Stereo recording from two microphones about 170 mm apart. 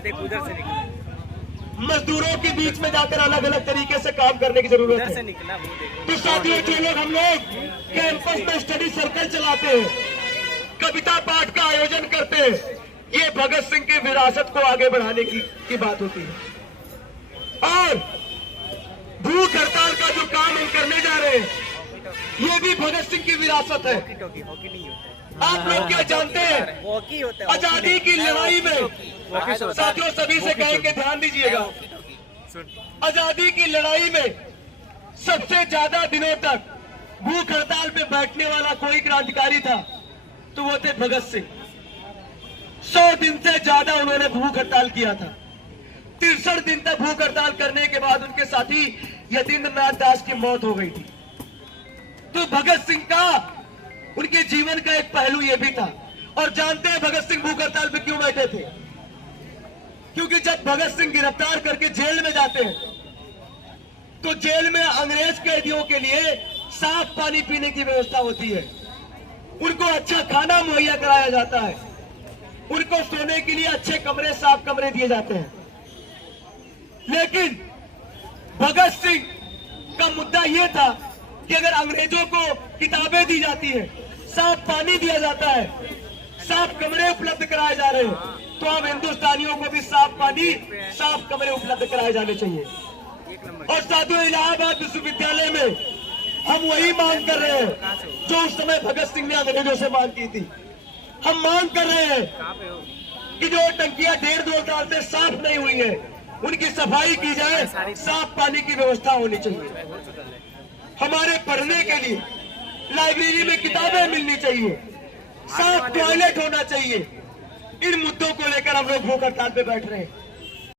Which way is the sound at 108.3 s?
40° left (ahead or behind).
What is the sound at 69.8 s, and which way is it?
A man's voice, 40° left (ahead or behind).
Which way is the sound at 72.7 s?
40° left (ahead or behind).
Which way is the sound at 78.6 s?
35° left (ahead or behind).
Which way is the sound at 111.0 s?
45° left (ahead or behind).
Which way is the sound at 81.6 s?
35° left (ahead or behind).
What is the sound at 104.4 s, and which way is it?
A man's voice, 40° left (ahead or behind).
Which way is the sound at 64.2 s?
40° left (ahead or behind).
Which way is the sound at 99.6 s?
40° left (ahead or behind).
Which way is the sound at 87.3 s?
40° left (ahead or behind).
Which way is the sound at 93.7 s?
40° left (ahead or behind).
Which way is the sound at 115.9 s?
45° left (ahead or behind).